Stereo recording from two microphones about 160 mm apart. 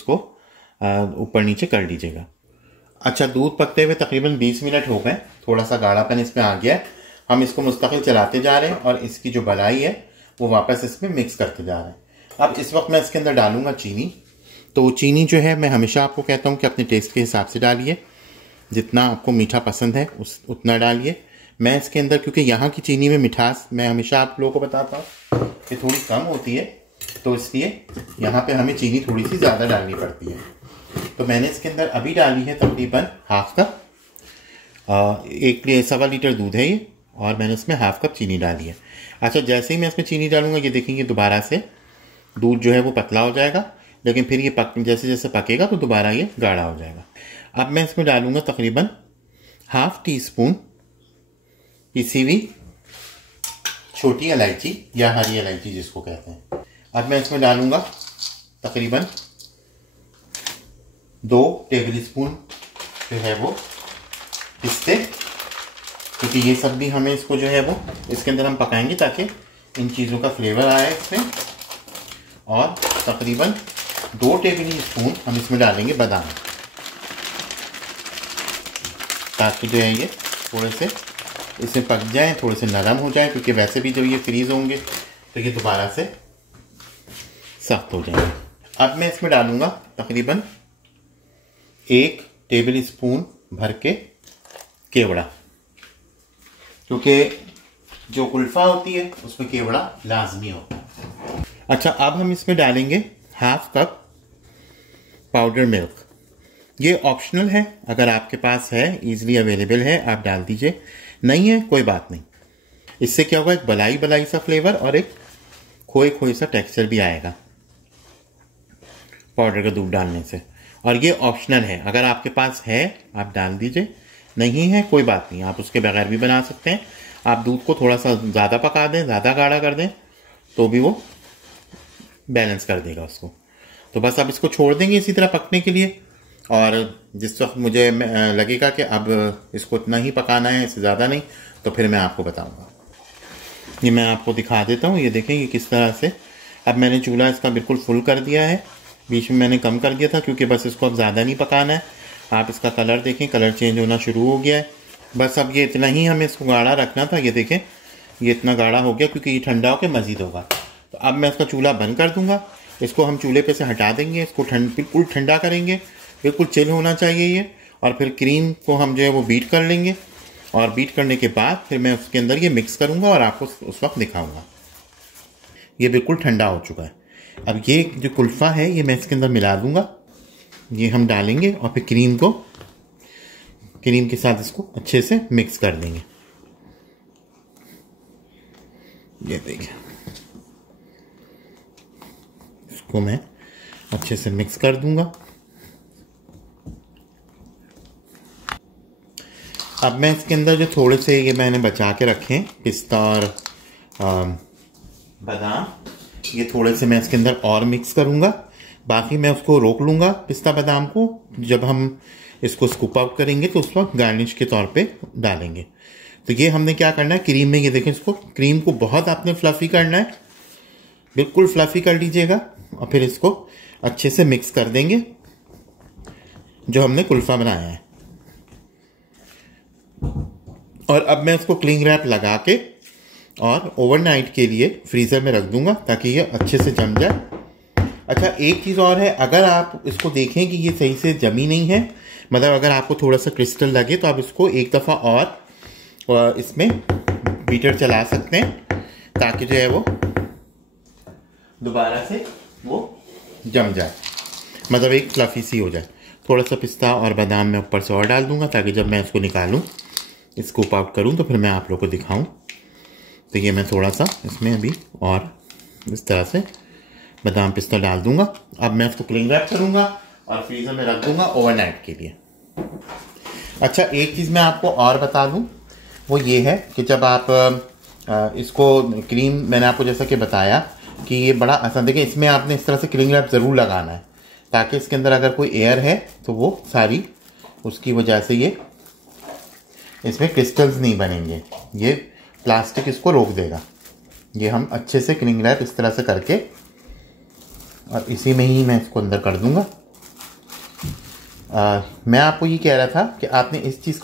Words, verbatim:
इसको ऊपर नीचे कर लीजिएगा। अच्छा, दूध पकते हुए तकरीबन बीस मिनट हो गए, थोड़ा सा गाढ़ापन इसमें आ गया है। हम इसको मुस्तकिल चलाते जा रहे हैं और इसकी जो मलाई है वो वापस इसमें मिक्स करते जा रहे हैं। अब इस वक्त मैं इसके अंदर डालूंगा चीनी। तो चीनी जो है मैं हमेशा आपको कहता हूँ कि अपने टेस्ट के हिसाब से डालिए, जितना आपको मीठा पसंद है उस उतना डालिए। मैं इसके अंदर, क्योंकि यहाँ की चीनी में मिठास मैं हमेशा आप लोगों को बताता हूँ कि थोड़ी कम होती है, तो इसलिए यहाँ पे हमें चीनी थोड़ी सी ज़्यादा डालनी पड़ती है। तो मैंने इसके अंदर अभी डाली है तकरीबन हाफ कप, एक सवा लीटर दूध है ये, और मैंने इसमें हाफ कप चीनी डाली है। अच्छा, जैसे ही मैं इसमें चीनी डालूंगा ये देखेंगे दोबारा से दूध जो है वो पतला हो जाएगा, लेकिन फिर ये पक जैसे जैसे पकेगा तो दोबारा ये गाढ़ा हो जाएगा। अब मैं इसमें डालूंगा तकरीबन हाफ टी स्पून पिसी हुई छोटी इलायची या हरी इलायची जिसको कहते हैं। अब मैं इसमें डालूंगा तकरीबन दो टेबल स्पून जो है वो पिस्ते, क्योंकि ये सब भी हमें इसको जो है वो इसके अंदर हम पकाएंगे ताकि इन चीज़ों का फ्लेवर आए इसमें। और तकरीबन दो टेबल स्पून हम इसमें डालेंगे बादाम, ताकि जो है ये थोड़े से इसमें पक जाएं, थोड़े से नरम हो जाएं, क्योंकि वैसे भी जब ये फ्रीज़ होंगे तो ये दोबारा से सख्त हो जाएंगे। अब मैं इसमें डालूंगा तकरीबन एक टेबल स्पून भर के केवड़ा, क्योंकि जो कुल्फ़ा होती है उसमें केवड़ा लाजमी होता है। अच्छा, अब हम इसमें डालेंगे हाफ कप पाउडर मिल्क। ये ऑप्शनल है, अगर आपके पास है, इजीली अवेलेबल है, आप डाल दीजिए, नहीं है कोई बात नहीं। इससे क्या होगा, एक बलाई बलाई सा फ्लेवर और एक खोए खोए सा टेक्सचर भी आएगा पाउडर का दूध डालने से। और ये ऑप्शनल है, अगर आपके पास है आप डाल दीजिए, नहीं है कोई बात नहीं, आप उसके बगैर भी बना सकते हैं। आप दूध को थोड़ा सा ज़्यादा पका दें, ज़्यादा गाढ़ा कर दें तो भी वो बैलेंस कर देगा उसको। तो बस अब इसको छोड़ देंगे इसी तरह पकने के लिए, और जिस वक्त मुझे लगेगा कि अब इसको इतना ही पकाना है, इससे ज़्यादा नहीं, तो फिर मैं आपको बताऊंगा। ये मैं आपको दिखा देता हूँ, ये देखें ये किस तरह से। अब मैंने चूल्हा इसका बिल्कुल फुल कर दिया है, बीच में मैंने कम कर दिया था क्योंकि बस इसको अब ज़्यादा नहीं पकाना है। आप इसका कलर देखें, कलर चेंज होना शुरू हो गया है। बस अब ये इतना ही हमें इसको गाढ़ा रखना था। ये देखें ये इतना गाढ़ा हो गया क्योंकि ये ठंडा होकर मज़ीद होगा। तो अब मैं इसका चूल्हा बंद कर दूंगा, इसको हम चूल्हे पे से हटा देंगे, इसको ठंड बिल्कुल ठंडा करेंगे, बिल्कुल चिल होना चाहिए ये। और फिर क्रीम को हम जो है वो बीट कर लेंगे, और बीट करने के बाद फिर मैं उसके अंदर ये मिक्स करूँगा और आपको उस वक्त दिखाऊँगा। ये बिल्कुल ठंडा हो चुका है। अब ये जो कुल्फ़ा है ये मैं इसके अंदर मिला दूँगा। ये हम डालेंगे और फिर क्रीम को क्रीम के साथ इसको अच्छे से मिक्स कर देंगे। ये देखिए, इसको मैं अच्छे से मिक्स कर दूंगा। अब मैं इसके अंदर जो थोड़े से ये मैंने बचा के रखे हैं पिस्ता और बादाम, ये थोड़े से मैं इसके अंदर और मिक्स करूंगा। बाकी मैं उसको रोक लूंगा पिस्ता बादाम को, जब हम इसको स्कूप आउट करेंगे तो उस वक्त गार्निश के तौर पे डालेंगे। तो ये हमने क्या करना है क्रीम में, ये देखें इसको, क्रीम को बहुत आपने फ्लफी करना है, बिल्कुल फ्लफी कर लीजिएगा और फिर इसको अच्छे से मिक्स कर देंगे जो हमने कुल्फ़ा बनाया है। और अब मैं उसको क्लिंग रैप लगा के और ओवरनाइट के लिए फ्रीज़र में रख दूंगा ताकि ये अच्छे से जम जाए। अच्छा, एक चीज़ और है, अगर आप इसको देखें कि ये सही से जमी नहीं है, मतलब अगर आपको थोड़ा सा क्रिस्टल लगे तो आप इसको एक दफ़ा और इसमें बीटर चला सकते हैं ताकि जो है वो दोबारा से वो जम जाए, मतलब एक फ्लफी सी हो जाए। थोड़ा सा पिस्ता और बादाम मैं ऊपर से और डाल दूंगा ताकि जब मैं इसको निकालूं, स्कूप आउट करूं तो फिर मैं आप लोगों को दिखाऊं। तो ये मैं थोड़ा सा इसमें अभी और इस तरह से बादाम पिस्ता डाल दूंगा। अब मैं इसको क्लिंग रैप करूंगा और फ्रीज़र में रख दूंगा ओवरनाइट के लिए। अच्छा, एक चीज़ मैं आपको और बता दूं, वो ये है कि जब आप इसको क्रीम, मैंने आपको जैसा कि बताया कि ये बड़ा आसान, देखिए इसमें आपने इस तरह से क्लिंग रैप ज़रूर लगाना है ताकि इसके अंदर अगर कोई एयर है तो वो सारी उसकी वजह से ये इसमें क्रिस्टल्स नहीं बनेंगे, ये प्लास्टिक इसको रोक देगा। ये हम अच्छे से क्लिंग रैप इस तरह से करके और इसी में ही मैं इसको अंदर कर दूंगा। आ, मैं आपको ये कह रहा था कि आपने इस चीज़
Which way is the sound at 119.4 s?
65° right (ahead or behind).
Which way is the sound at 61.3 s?
60° right (ahead or behind).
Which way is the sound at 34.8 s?
60° right (ahead or behind).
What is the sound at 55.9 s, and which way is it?
Speech, 45° right (ahead or behind).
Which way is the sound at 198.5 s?
10° left (ahead or behind).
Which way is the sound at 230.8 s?
55° right (ahead or behind).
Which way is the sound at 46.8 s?
65° right (ahead or behind).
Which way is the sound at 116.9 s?
65° right (ahead or behind).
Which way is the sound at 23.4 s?
65° right (ahead or behind).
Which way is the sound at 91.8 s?
50° right (ahead or behind).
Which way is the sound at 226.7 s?
60° right (ahead or behind).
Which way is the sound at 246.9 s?
5° right (ahead or behind).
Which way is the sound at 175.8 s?
60° right (ahead or behind).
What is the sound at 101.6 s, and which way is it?
Speech, 60° right (ahead or behind).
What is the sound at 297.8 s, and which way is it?
Speech, 25° right (ahead or behind).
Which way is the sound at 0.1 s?
55° right (ahead or behind).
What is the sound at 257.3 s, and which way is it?
Speech, 60° right (ahead or behind).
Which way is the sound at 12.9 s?
60° right (ahead or behind).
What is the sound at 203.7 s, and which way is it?
Computer keyboard, 55° right (ahead or behind).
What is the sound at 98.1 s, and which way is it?
Speech, 40° left (ahead or behind).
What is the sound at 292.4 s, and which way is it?
Speech, 20° right (ahead or behind).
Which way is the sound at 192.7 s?
55° right (ahead or behind).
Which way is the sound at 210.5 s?
55° right (ahead or behind).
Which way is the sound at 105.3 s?
60° right (ahead or behind).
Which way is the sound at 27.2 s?
60° right (ahead or behind).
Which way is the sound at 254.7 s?
60° right (ahead or behind).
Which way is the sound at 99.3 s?
65° left (ahead or behind).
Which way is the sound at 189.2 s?
60° right (ahead or behind).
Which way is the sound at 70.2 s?
65° right (ahead or behind).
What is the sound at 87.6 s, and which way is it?
Speech, 55° right (ahead or behind).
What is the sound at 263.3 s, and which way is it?
Speech, 65° right (ahead or behind).